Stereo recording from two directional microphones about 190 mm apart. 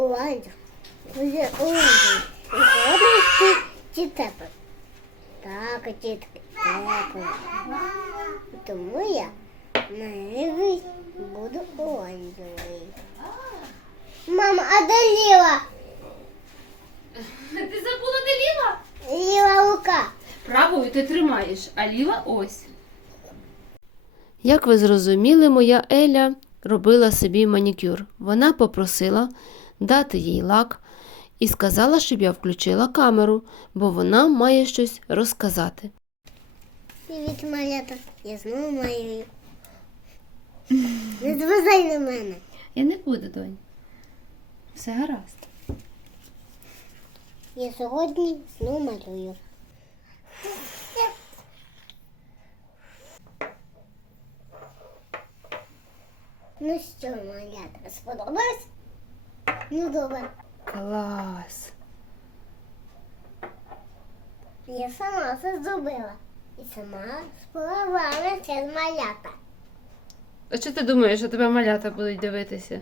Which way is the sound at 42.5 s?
35° right (ahead or behind).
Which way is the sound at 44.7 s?
40° right (ahead or behind).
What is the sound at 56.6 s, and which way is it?
A child's voice, 5° right (ahead or behind).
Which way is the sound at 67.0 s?
10° right (ahead or behind).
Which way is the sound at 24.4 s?
45° left (ahead or behind).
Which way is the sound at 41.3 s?
Centre (ahead or behind).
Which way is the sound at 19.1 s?
15° right (ahead or behind).